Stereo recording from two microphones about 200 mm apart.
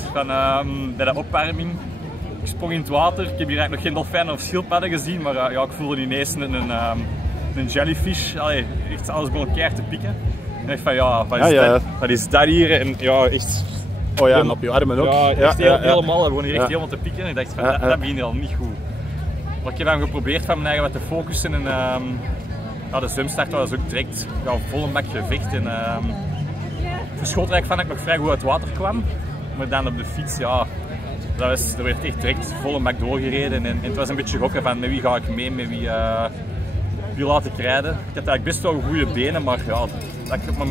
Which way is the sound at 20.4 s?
5° right (ahead or behind).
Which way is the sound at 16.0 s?
20° right (ahead or behind).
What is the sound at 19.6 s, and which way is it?
Speech, 5° right (ahead or behind).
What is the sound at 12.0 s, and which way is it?
Speech, 10° right (ahead or behind).